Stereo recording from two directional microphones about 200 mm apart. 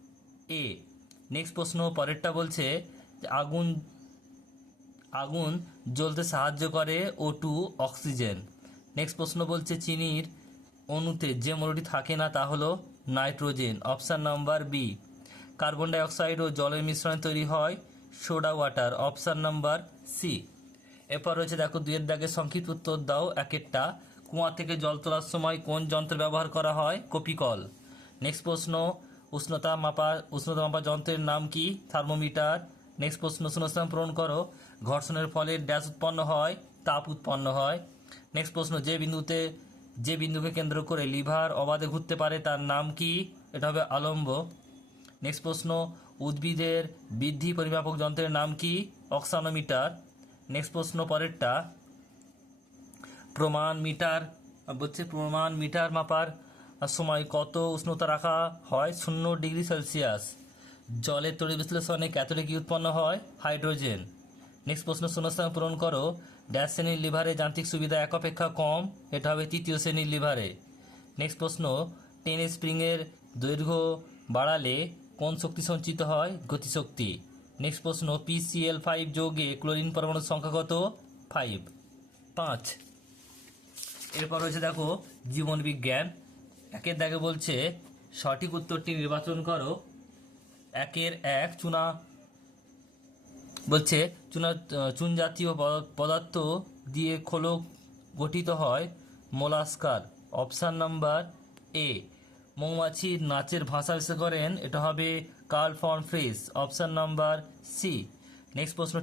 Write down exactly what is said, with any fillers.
এ। Next প্রশ্ন পরেরটা বলছে আগুন আগুন জ্বলতে সাহায্য করে ও টু অক্সিজেন। নেক্সট প্রশ্ন বলছে চিনির অণুতে যে মৌলটি থাকে না তা হলো nitrogen, option number B. Carbon dioxide ও জলের মিশ্রণে তৈরি হয় soda water, option number C. এরপর রয়েছে দেখো দুইয়ের দাগে সংক্ষিপ্ত উত্তর দাও এক একটা। কুয়া থেকে জল তোলার সময় কোন যন্ত্র ব্যবহার করা হয়? কপিকল। নেক্সট প্রশ্ন উষ্ণতা মাপা উষ্ণতা মাপা যন্ত্রের নাম কি? থার্মোমিটার। নেক্সট প্রশ্ন শূন্যস্থান পূরণ করো। ঘর্ষণের ফলে ড্যাশ উৎপন্ন হয়? তাপ উৎপন্ন হয়। নেক্সট প্রশ্ন যে বিন্দুতে যে বিন্দুকে কেন্দ্র করে লিভার অবাধে ঘুরতে পারে তার নাম কি? এটা হবে আলম্ব। নেক্সট প্রশ্ন উদ্ভিদের বৃদ্ধি পরিমাপক যন্ত্রের নাম কি? অক্সানোমিটার। নেক্সট প্রশ্ন পরেরটা প্রমাণ মিটার বলছে প্রমাণ মিটার মাপার সময় কত উষ্ণতা রাখা হয়? শূন্য ডিগ্রি সেলসিয়াস। জলের তড়িৎ বিশ্লেষণে ক্যাথোডে কি উৎপন্ন হয়? হাইড্রোজেন। নেক্সট প্রশ্ন শূন্যস্থান পূরণ করো। ড্যাশ শ্রেণীর লিভারে যান্ত্রিক সুবিধা এক অপেক্ষা কম, এটা হবে তৃতীয় শ্রেণীর লিভারে। নেক্সট প্রশ্ন টেনিস স্প্রিংয়ের দৈর্ঘ্য বাড়ালে কোন শক্তি সঞ্চিত হয়? গতিশক্তি। নেক্সট প্রশ্ন P C L five যৌগে chlorine পরমাণুর সংখ্যা কত? ফাইভ পাঁচ। এরপর রয়েছে দেখো জীবন বিজ্ঞান একের দাগে বলছে সঠিক উত্তরটি নির্বাচন করো। একের এক চুনা বলছে চুনা চুন জাতীয় পদার্থ দিয়ে খোলক গঠিত হয় মোলাস্কার, অপশান নাম্বার এ। মৌমাছির নাচের ভাষা আবিষ্কার করেন? এটা হবে curl von Frisch, option number C. Next প্রশ্ন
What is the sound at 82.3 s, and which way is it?
A man's voice, 10° left (ahead or behind).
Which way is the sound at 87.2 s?
25° left (ahead or behind).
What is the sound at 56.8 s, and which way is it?
Speech, 15° left (ahead or behind).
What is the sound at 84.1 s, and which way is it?
A man's voice, 15° left (ahead or behind).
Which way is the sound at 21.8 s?
20° left (ahead or behind).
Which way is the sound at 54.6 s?
15° right (ahead or behind).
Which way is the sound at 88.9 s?
Centre (ahead or behind).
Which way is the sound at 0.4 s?
15° left (ahead or behind).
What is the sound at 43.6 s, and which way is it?
Speech, 20° left (ahead or behind).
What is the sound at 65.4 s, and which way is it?
Speech, 20° left (ahead or behind).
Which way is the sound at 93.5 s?
15° left (ahead or behind).